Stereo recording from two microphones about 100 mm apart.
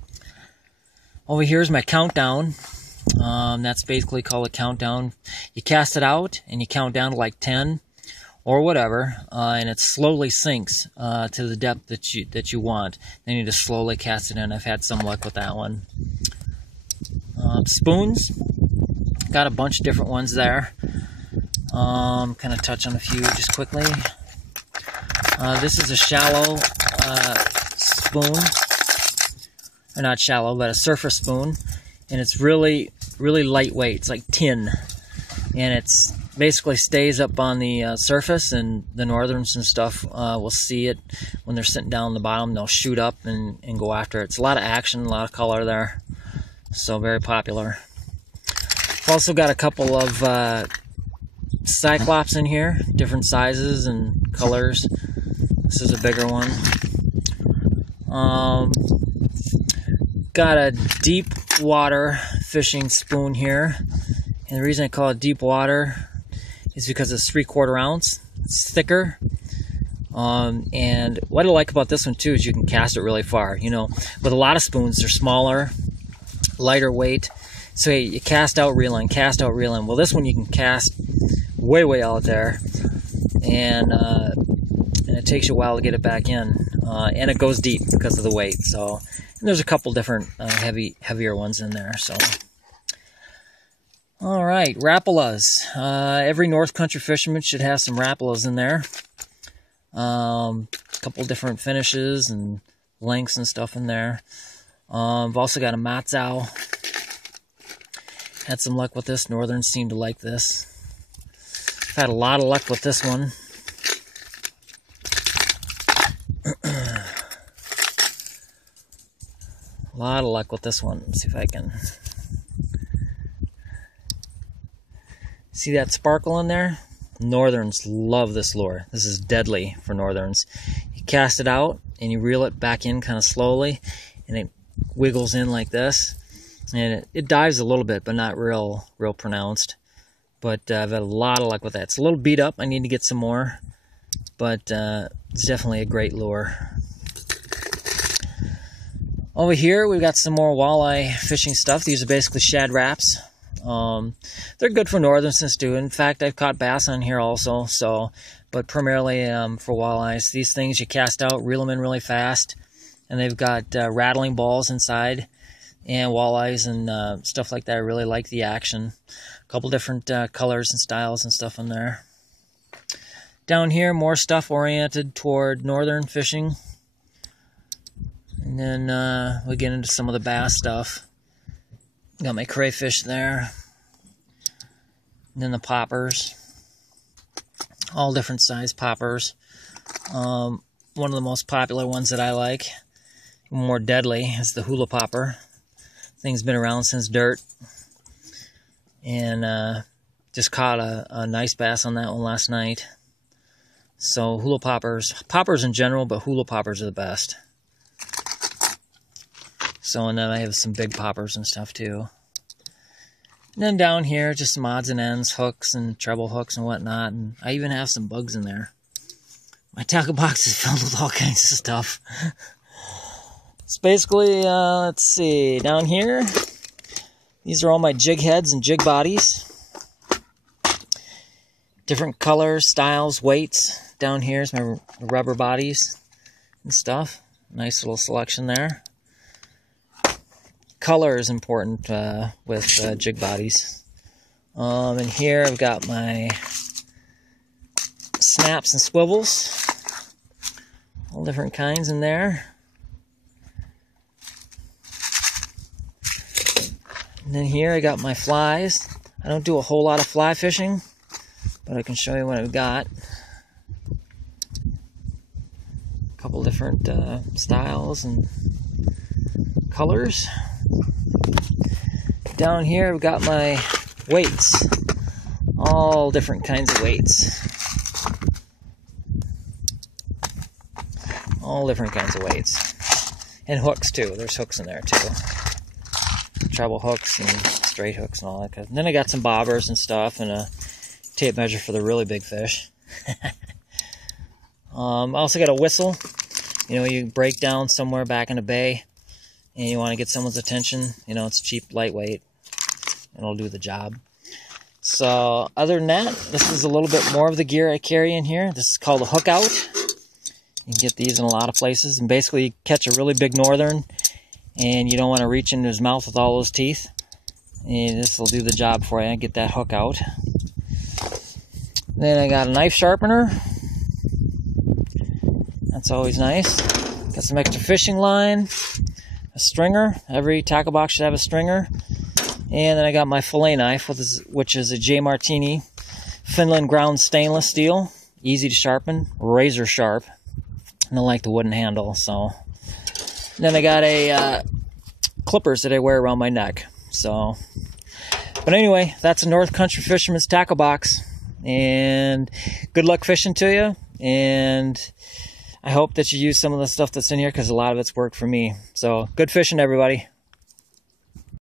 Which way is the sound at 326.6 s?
35° right (ahead or behind).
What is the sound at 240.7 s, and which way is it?
Speech, 5° right (ahead or behind).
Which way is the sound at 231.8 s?
Centre (ahead or behind).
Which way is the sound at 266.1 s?
5° right (ahead or behind).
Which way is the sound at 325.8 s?
10° right (ahead or behind).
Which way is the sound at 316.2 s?
20° right (ahead or behind).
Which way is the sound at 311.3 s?
25° right (ahead or behind).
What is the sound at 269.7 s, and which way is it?
Speech, 10° right (ahead or behind).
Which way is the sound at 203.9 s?
Centre (ahead or behind).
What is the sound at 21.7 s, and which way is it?
Speech, 5° right (ahead or behind).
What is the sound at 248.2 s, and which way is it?
Music, 5° right (ahead or behind).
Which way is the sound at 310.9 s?
5° right (ahead or behind).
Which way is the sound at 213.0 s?
Centre (ahead or behind).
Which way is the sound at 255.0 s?
Centre (ahead or behind).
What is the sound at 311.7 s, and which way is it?
Speech, 10° right (ahead or behind).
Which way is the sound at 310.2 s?
40° right (ahead or behind).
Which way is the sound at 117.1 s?
10° right (ahead or behind).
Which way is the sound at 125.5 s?
5° right (ahead or behind).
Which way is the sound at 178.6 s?
Centre (ahead or behind).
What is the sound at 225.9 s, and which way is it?
Speech, centre (ahead or behind).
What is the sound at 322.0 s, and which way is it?
Speech, 30° right (ahead or behind).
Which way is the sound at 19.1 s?
10° right (ahead or behind).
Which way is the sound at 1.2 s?
5° right (ahead or behind).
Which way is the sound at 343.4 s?
15° right (ahead or behind).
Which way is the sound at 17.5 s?
10° right (ahead or behind).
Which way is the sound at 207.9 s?
Centre (ahead or behind).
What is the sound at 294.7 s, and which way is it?
Speech, 10° right (ahead or behind).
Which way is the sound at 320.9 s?
45° right (ahead or behind).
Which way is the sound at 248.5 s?
Centre (ahead or behind).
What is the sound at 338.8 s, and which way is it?
Speech, 10° right (ahead or behind).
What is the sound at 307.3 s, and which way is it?
Speech, 10° right (ahead or behind).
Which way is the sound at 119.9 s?
5° right (ahead or behind).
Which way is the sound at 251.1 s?
5° right (ahead or behind).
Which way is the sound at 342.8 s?
40° right (ahead or behind).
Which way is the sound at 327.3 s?
5° right (ahead or behind).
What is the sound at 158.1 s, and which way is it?
Speech, centre (ahead or behind).